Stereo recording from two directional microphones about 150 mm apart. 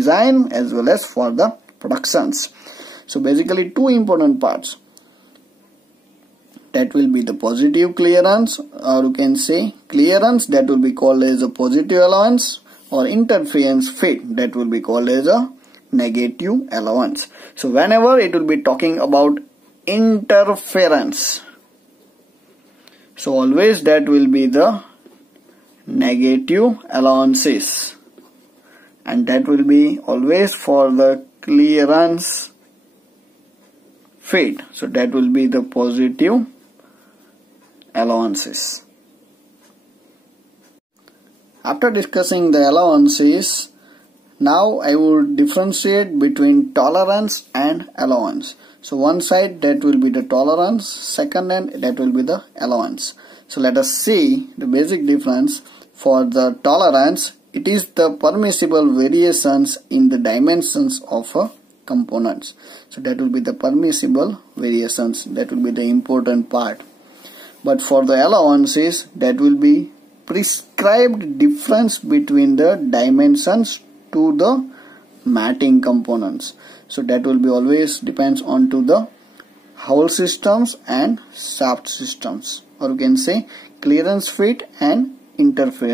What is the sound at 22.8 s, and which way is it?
Speech, 10° right (ahead or behind).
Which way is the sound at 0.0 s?
20° right (ahead or behind).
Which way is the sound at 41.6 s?
30° right (ahead or behind).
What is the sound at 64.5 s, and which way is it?
Speech, 30° right (ahead or behind).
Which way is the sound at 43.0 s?
35° right (ahead or behind).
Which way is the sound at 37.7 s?
10° right (ahead or behind).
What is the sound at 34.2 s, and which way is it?
Speech, 10° right (ahead or behind).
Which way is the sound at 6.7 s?
30° right (ahead or behind).